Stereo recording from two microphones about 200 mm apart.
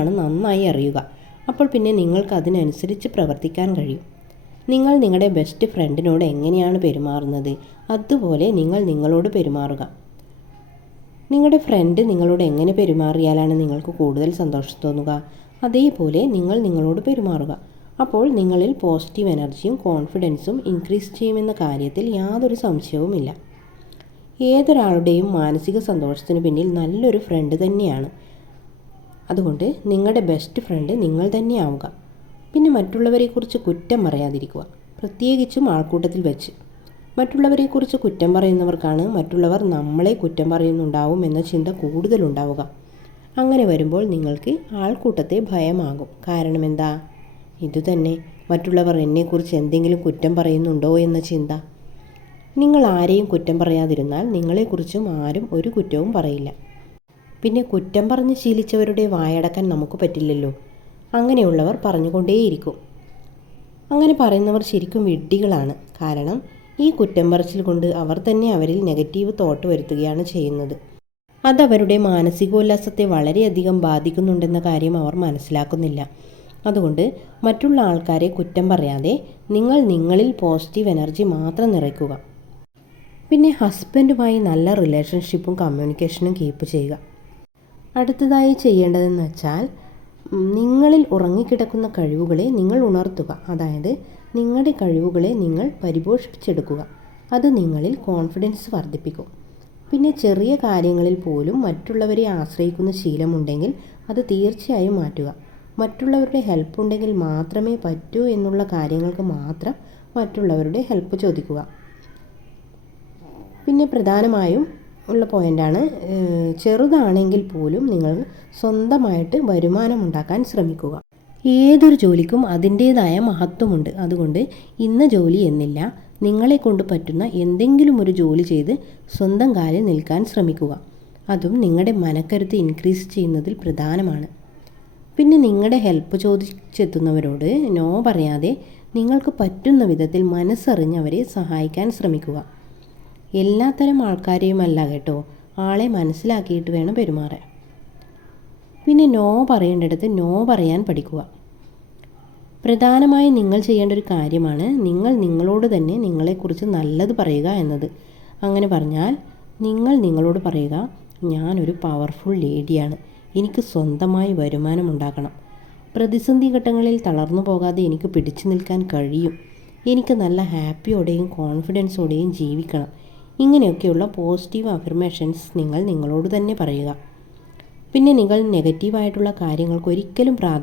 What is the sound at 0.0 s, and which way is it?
A woman's voice, 35° left (ahead or behind).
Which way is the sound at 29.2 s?
45° left (ahead or behind).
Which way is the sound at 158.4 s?
40° left (ahead or behind).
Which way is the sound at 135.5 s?
40° left (ahead or behind).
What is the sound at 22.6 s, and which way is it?
Speech, 40° left (ahead or behind).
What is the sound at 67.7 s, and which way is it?
A woman's voice, 40° left (ahead or behind).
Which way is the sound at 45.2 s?
40° left (ahead or behind).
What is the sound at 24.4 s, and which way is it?
Speech, 40° left (ahead or behind).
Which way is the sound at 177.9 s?
40° left (ahead or behind).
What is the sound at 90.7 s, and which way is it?
A woman's voice, 40° left (ahead or behind).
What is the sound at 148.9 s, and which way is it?
A woman's voice, 35° left (ahead or behind).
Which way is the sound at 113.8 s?
45° left (ahead or behind).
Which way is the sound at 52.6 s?
40° left (ahead or behind).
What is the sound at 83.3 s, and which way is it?
A woman's voice, 40° left (ahead or behind).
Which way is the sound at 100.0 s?
40° left (ahead or behind).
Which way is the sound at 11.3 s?
40° left (ahead or behind).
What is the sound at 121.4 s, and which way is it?
A woman's voice, 40° left (ahead or behind).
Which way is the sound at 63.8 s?
40° left (ahead or behind).